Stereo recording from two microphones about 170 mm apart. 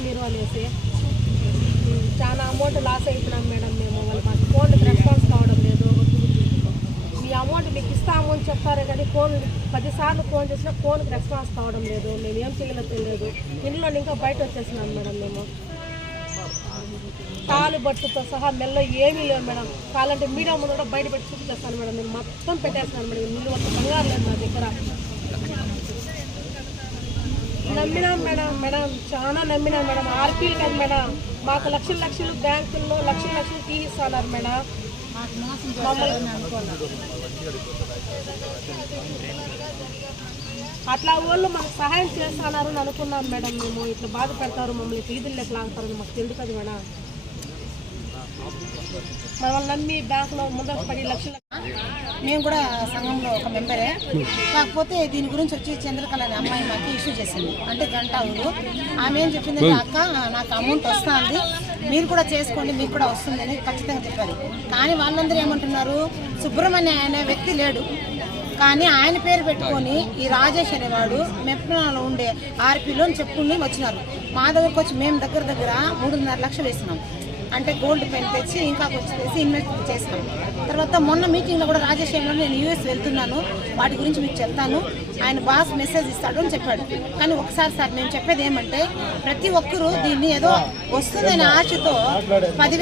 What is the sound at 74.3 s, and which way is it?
A woman's voice, 30° right (ahead or behind).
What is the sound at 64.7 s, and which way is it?
A woman's voice, 30° right (ahead or behind).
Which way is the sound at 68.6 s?
30° right (ahead or behind).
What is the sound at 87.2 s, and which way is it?
A woman's voice, 25° right (ahead or behind).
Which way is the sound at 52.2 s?
25° right (ahead or behind).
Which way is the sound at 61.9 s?
30° right (ahead or behind).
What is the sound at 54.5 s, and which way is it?
A woman's voice, 30° right (ahead or behind).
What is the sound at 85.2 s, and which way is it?
A woman's voice, 30° right (ahead or behind).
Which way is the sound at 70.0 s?
30° right (ahead or behind).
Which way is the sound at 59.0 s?
30° right (ahead or behind).